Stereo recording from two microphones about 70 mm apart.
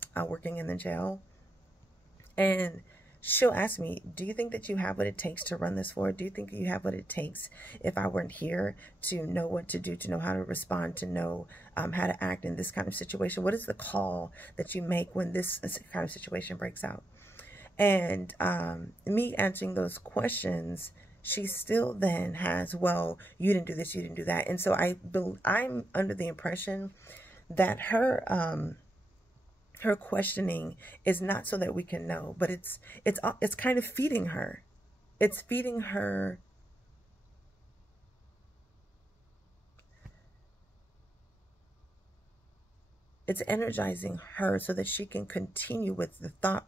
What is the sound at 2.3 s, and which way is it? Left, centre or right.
Speech, left.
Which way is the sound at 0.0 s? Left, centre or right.
Left.